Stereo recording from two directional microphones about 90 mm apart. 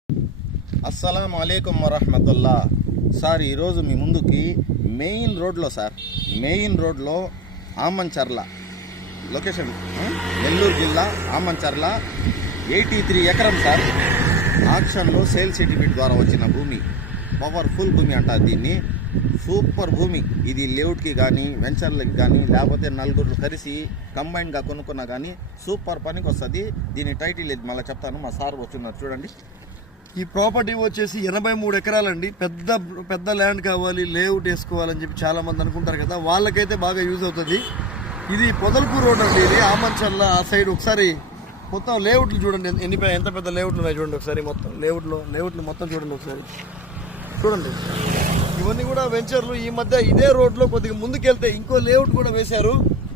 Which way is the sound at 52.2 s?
80° left.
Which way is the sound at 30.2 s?
45° left (ahead or behind).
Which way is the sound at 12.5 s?
35° left (ahead or behind).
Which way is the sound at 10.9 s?
40° right (ahead or behind).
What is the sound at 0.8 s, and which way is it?
Speech, 45° left (ahead or behind).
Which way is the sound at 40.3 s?
45° left (ahead or behind).